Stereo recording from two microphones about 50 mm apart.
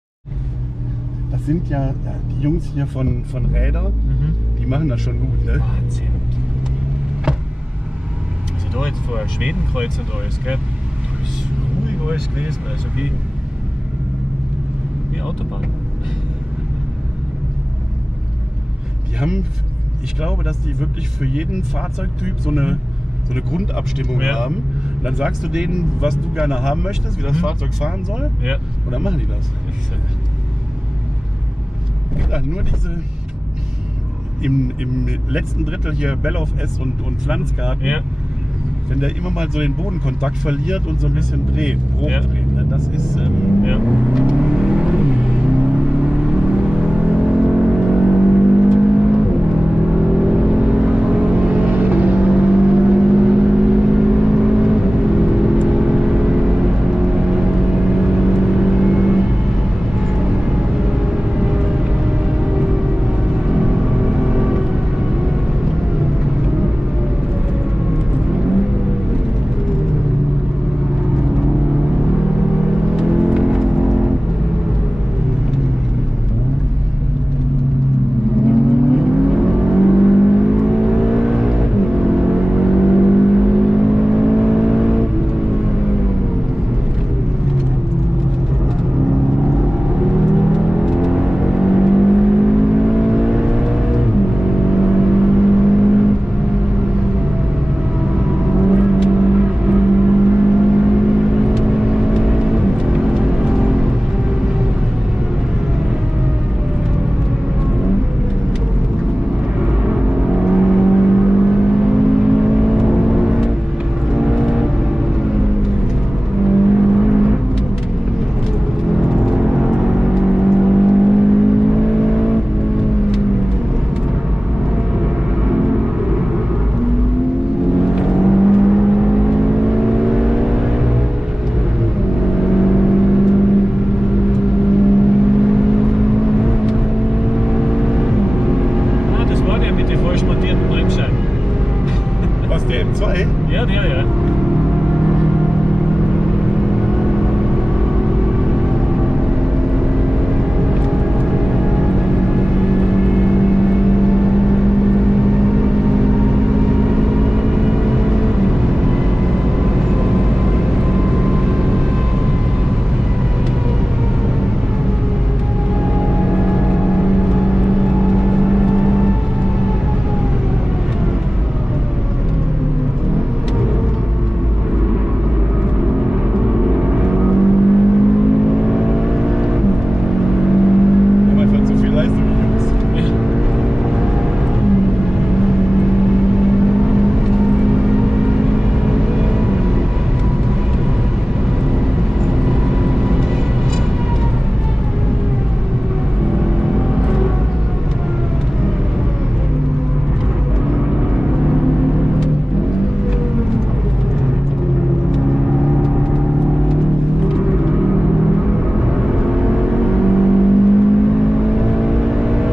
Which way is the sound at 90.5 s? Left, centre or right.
Centre.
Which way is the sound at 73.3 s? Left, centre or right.
Centre.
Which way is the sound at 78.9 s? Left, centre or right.
Centre.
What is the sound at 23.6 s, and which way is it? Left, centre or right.
Speech, centre.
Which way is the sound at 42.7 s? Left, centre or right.
Centre.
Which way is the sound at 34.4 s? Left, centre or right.
Centre.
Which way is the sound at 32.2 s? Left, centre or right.
Centre.